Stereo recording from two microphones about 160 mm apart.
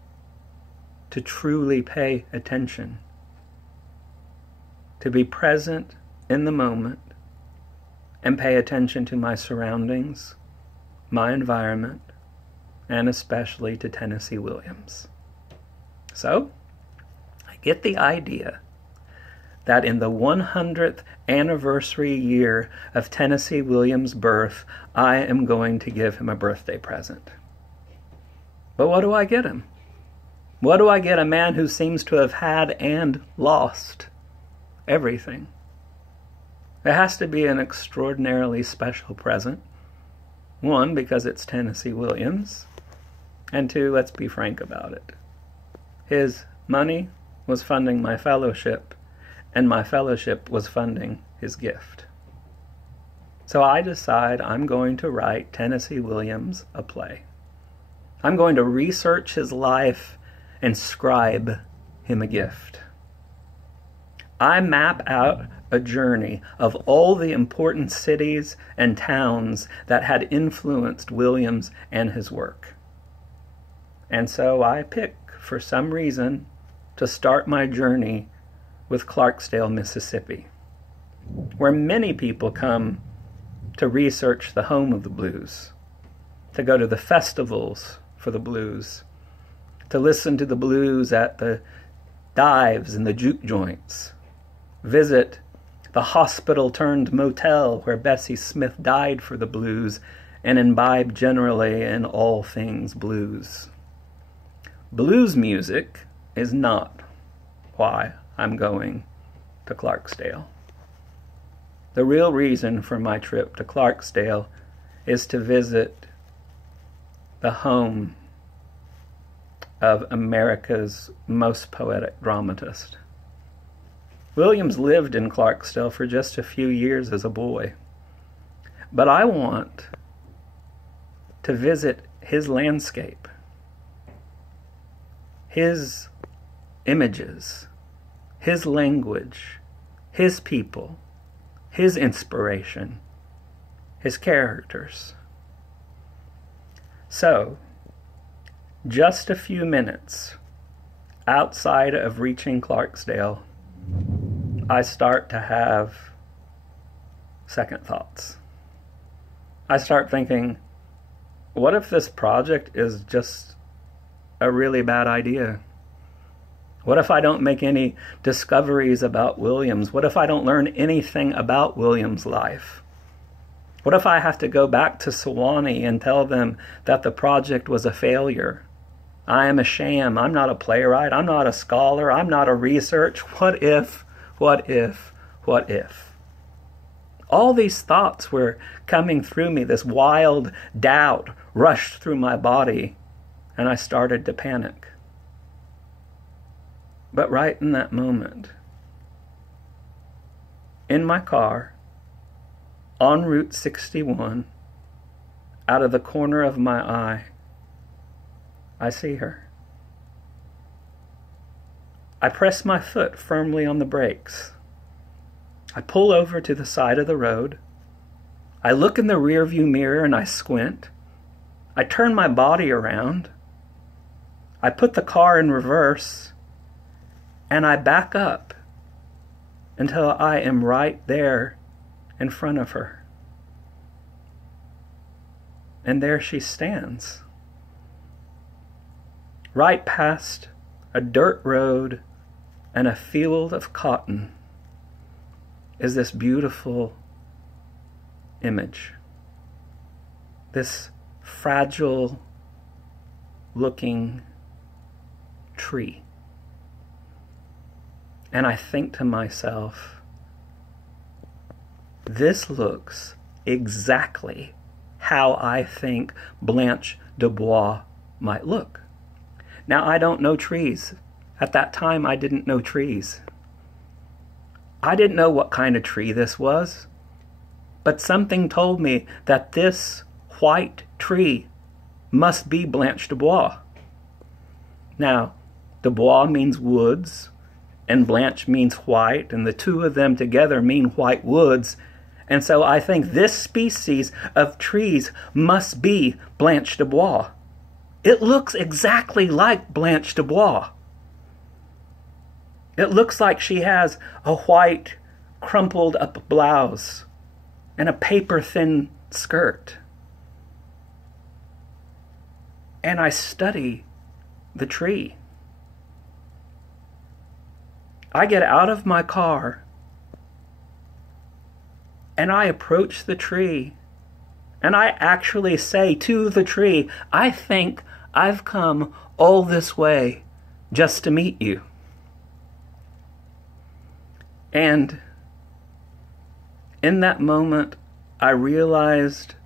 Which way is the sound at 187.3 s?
10° right (ahead or behind).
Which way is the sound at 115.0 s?
10° right (ahead or behind).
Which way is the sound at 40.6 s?
15° right (ahead or behind).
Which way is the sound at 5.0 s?
10° right (ahead or behind).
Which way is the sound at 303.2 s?
10° right (ahead or behind).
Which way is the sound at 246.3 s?
5° right (ahead or behind).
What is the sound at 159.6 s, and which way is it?
Speech, 10° right (ahead or behind).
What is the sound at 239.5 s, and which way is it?
Speech, 10° right (ahead or behind).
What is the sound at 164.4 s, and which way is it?
Speech, 10° right (ahead or behind).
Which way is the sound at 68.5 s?
10° right (ahead or behind).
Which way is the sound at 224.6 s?
5° right (ahead or behind).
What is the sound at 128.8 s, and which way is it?
Speech, 10° right (ahead or behind).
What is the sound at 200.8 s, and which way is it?
Speech, 10° right (ahead or behind).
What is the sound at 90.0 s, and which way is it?
Speech, 10° right (ahead or behind).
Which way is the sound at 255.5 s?
10° right (ahead or behind).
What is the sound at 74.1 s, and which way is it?
Speech, 10° right (ahead or behind).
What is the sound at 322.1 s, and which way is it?
Speech, 5° right (ahead or behind).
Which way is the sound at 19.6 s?
10° right (ahead or behind).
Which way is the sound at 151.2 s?
10° right (ahead or behind).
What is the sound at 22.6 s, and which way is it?
Speech, 10° right (ahead or behind).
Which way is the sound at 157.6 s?
10° right (ahead or behind).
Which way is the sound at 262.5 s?
10° right (ahead or behind).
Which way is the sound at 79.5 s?
10° right (ahead or behind).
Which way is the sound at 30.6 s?
10° right (ahead or behind).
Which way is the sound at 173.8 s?
10° right (ahead or behind).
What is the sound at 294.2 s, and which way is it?
A woman's voice, 10° right (ahead or behind).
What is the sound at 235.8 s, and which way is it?
Speech, 10° right (ahead or behind).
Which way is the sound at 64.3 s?
10° right (ahead or behind).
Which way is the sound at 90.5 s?
15° right (ahead or behind).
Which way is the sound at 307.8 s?
10° right (ahead or behind).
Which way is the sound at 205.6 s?
10° right (ahead or behind).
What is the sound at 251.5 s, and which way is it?
Speech, 10° right (ahead or behind).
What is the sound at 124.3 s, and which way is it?
Speech, 10° right (ahead or behind).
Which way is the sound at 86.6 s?
10° right (ahead or behind).